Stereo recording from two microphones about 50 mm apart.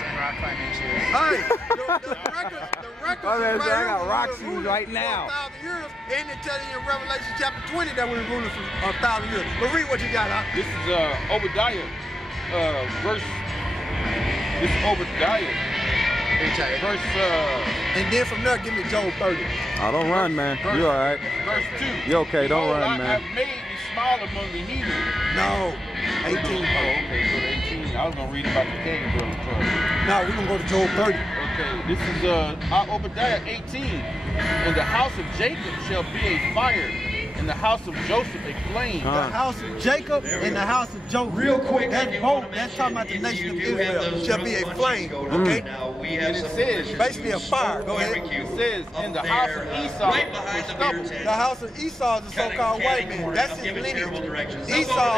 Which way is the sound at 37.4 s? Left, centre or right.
Centre.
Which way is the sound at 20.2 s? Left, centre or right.
Left.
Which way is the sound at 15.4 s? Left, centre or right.
Centre.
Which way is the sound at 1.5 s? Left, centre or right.
Left.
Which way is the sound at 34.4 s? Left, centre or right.
Centre.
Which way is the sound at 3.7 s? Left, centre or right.
Left.